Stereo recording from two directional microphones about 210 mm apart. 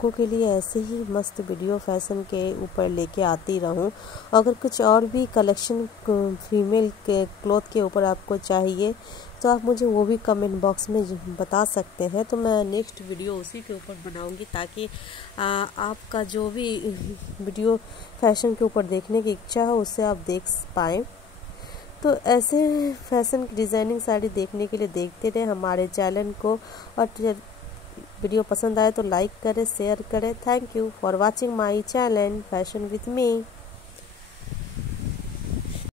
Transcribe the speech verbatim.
के लिए ऐसे ही मस्त वीडियो फैशन के ऊपर लेके आती रहूं। अगर कुछ और भी कलेक्शन फीमेल के क्लॉथ के ऊपर आपको चाहिए तो आप मुझे वो भी कमेंट बॉक्स में बता सकते हैं, तो मैं नेक्स्ट वीडियो उसी के ऊपर बनाऊंगी ताकि आ, आपका जो भी वीडियो फैशन के ऊपर देखने की इच्छा हो उससे आप देख पाएँ। तो ऐसे फैशन की डिज़ाइनिंग साड़ी देखने के लिए देखते रहे हमारे चैनल को, और वीडियो पसंद आए तो लाइक करें, शेयर करें। Thank you for watching my channel fashion with me.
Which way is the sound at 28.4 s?
20° left (ahead or behind).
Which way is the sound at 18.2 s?
20° left (ahead or behind).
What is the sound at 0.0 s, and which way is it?
Speech, 20° left (ahead or behind).